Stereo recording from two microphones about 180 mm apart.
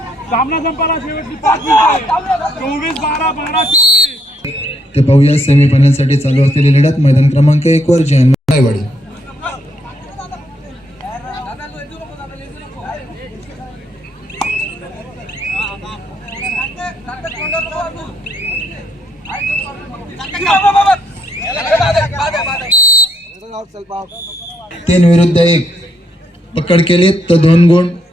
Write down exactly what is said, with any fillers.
सामना संपाला शेवटची पाच मिनिटे चोवीस बारा बारा चोवीस ते पाहूया सेमीफायनल साठी चालू असलेली लढत मैदान क्रमांक एक वर जयंतवाडी तीन विरुद्ध एक पकड केले तर दोन गुण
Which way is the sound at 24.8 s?
30° left (ahead or behind).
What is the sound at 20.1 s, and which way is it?
Vehicle, centre (ahead or behind).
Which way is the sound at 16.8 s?
10° left (ahead or behind).